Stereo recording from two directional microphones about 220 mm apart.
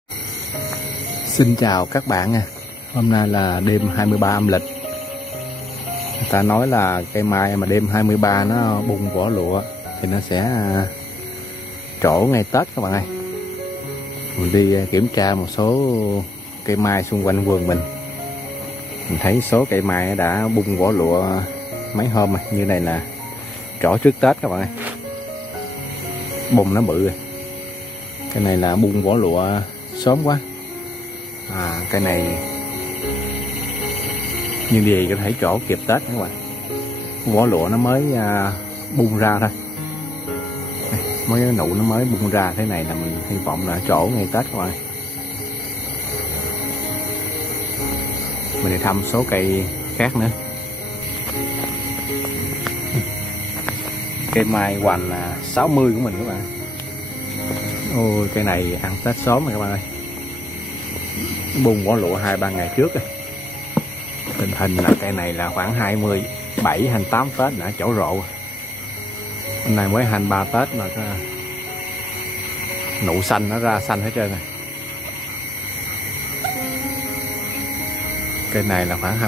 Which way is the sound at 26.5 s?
15° left (ahead or behind).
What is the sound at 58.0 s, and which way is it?
Speech, 15° left (ahead or behind).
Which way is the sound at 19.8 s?
15° left (ahead or behind).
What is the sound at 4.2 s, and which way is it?
Speech, 15° left (ahead or behind).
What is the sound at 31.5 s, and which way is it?
Speech, 15° left (ahead or behind).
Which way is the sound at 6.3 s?
15° left (ahead or behind).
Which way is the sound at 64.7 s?
5° left (ahead or behind).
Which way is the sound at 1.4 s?
20° left (ahead or behind).